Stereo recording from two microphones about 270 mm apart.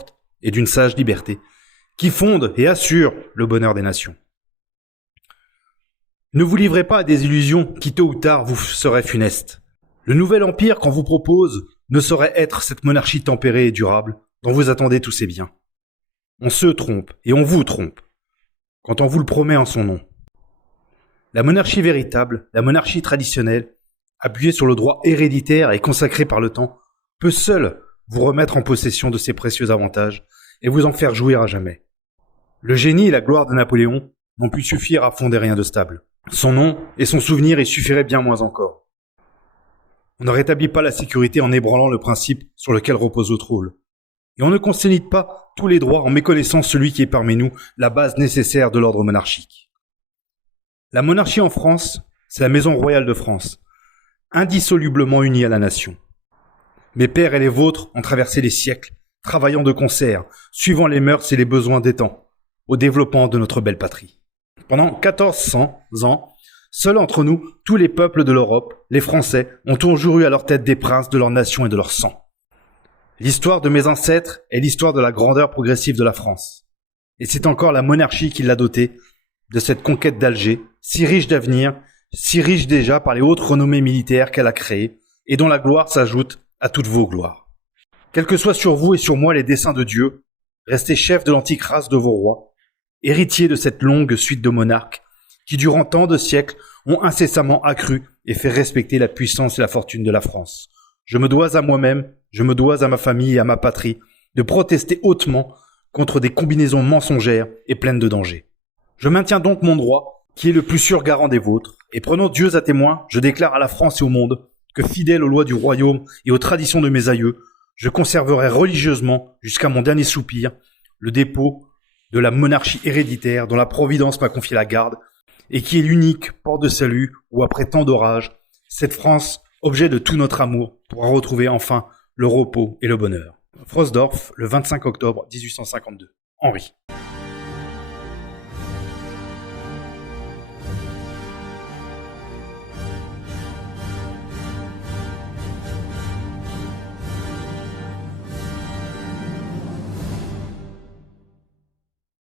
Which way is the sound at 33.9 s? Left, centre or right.
Left.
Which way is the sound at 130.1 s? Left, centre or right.
Left.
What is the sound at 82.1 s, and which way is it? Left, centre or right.
Speech, left.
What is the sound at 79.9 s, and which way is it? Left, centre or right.
Speech, left.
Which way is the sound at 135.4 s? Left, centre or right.
Left.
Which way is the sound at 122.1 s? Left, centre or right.
Left.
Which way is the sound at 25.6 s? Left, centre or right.
Left.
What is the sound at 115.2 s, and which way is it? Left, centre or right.
Speech, left.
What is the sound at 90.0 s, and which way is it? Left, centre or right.
Speech, left.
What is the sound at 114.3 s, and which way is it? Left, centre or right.
Speech, left.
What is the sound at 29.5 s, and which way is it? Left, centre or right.
Speech, left.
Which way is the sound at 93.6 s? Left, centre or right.
Left.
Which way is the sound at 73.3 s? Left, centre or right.
Left.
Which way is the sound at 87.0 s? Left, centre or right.
Left.